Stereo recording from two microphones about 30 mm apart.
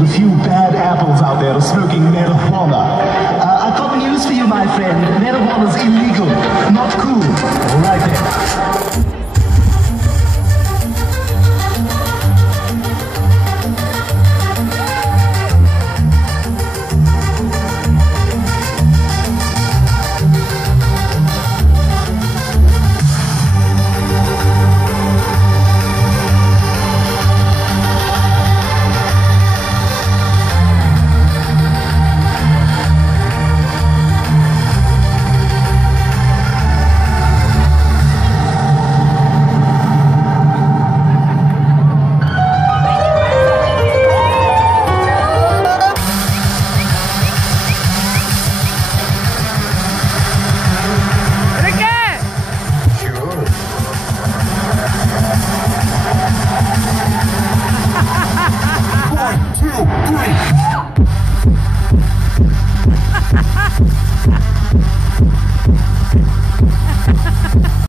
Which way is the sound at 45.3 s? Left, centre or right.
Centre.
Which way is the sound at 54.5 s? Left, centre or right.
Centre.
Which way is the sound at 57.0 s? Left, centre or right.
Centre.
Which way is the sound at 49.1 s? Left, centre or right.
Left.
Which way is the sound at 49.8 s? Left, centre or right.
Centre.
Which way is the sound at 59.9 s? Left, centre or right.
Centre.